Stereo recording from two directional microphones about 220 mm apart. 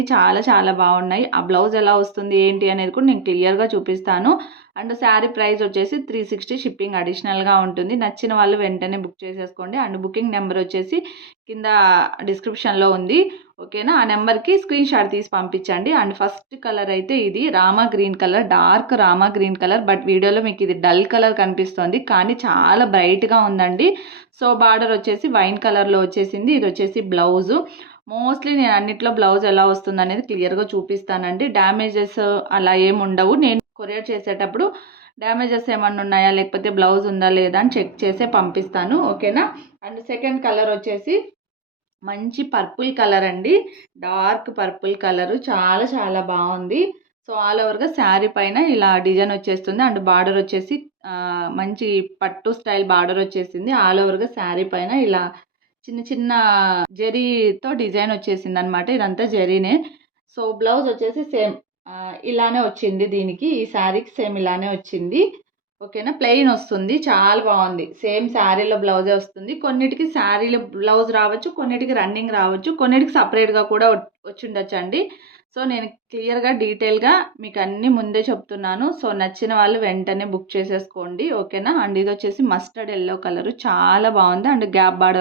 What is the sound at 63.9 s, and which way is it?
A woman's voice, 35° right (ahead or behind).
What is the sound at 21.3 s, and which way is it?
A woman's voice, 50° right (ahead or behind).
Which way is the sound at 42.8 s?
50° right (ahead or behind).